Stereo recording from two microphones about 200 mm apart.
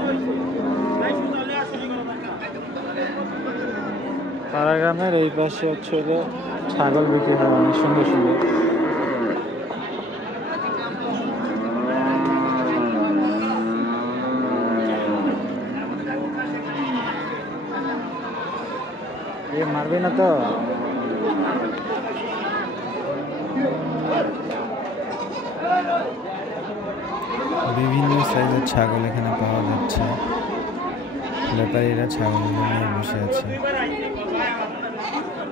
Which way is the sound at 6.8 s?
20° right (ahead or behind).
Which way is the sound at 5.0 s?
25° right (ahead or behind).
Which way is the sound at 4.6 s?
5° right (ahead or behind).